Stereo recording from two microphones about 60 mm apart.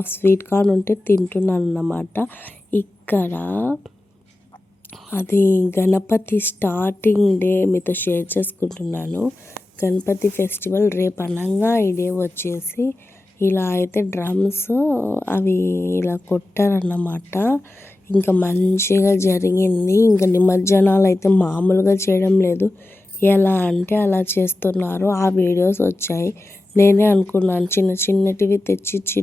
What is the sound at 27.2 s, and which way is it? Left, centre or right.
Speech, centre.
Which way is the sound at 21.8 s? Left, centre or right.
Left.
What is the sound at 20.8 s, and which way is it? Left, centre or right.
Speech, left.